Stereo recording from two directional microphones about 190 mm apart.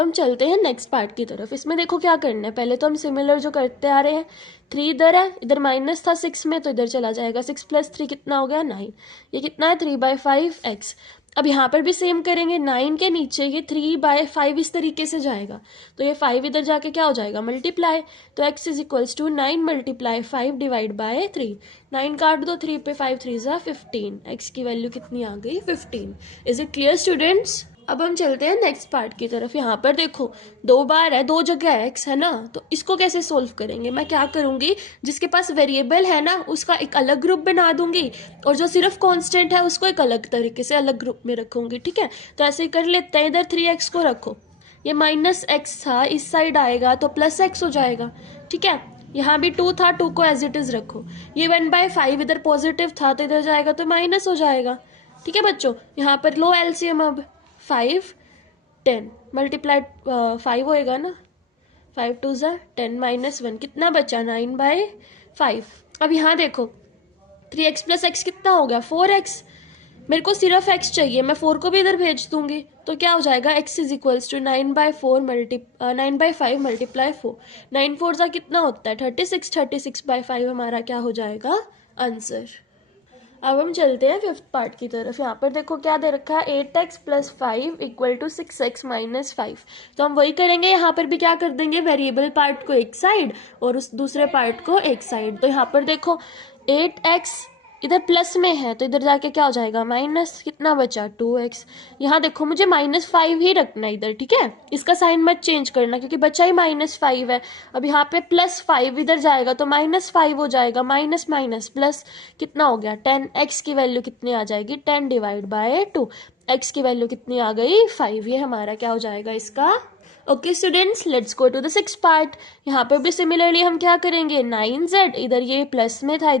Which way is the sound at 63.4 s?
35° left (ahead or behind).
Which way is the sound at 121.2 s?
20° left (ahead or behind).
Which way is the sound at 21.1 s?
30° left (ahead or behind).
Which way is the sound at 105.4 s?
30° left (ahead or behind).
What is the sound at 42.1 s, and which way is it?
A woman's voice, 35° left (ahead or behind).